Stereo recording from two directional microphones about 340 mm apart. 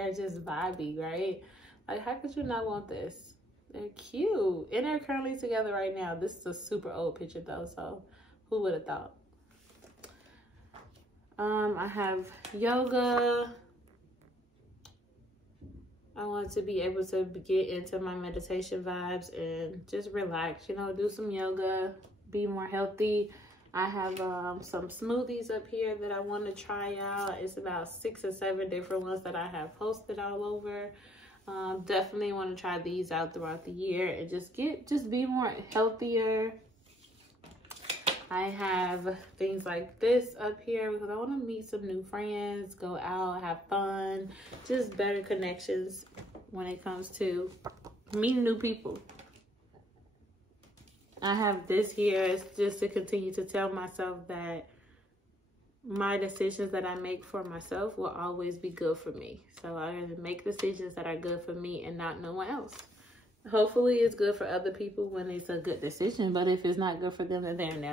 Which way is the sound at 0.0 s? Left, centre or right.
Centre.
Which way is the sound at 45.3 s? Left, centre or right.
Centre.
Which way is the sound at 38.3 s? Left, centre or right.
Centre.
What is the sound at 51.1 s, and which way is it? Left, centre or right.
Speech, centre.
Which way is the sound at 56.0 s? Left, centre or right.
Centre.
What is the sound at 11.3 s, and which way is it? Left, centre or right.
A woman's voice, centre.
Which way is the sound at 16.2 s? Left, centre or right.
Centre.